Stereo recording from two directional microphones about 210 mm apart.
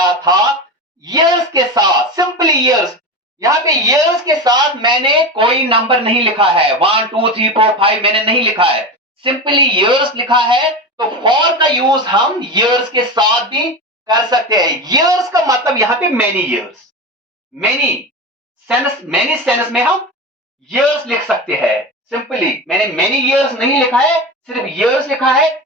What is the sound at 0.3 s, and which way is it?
Honk, 20° right (ahead or behind).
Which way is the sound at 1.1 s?
20° right (ahead or behind).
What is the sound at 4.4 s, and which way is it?
Speech, 20° right (ahead or behind).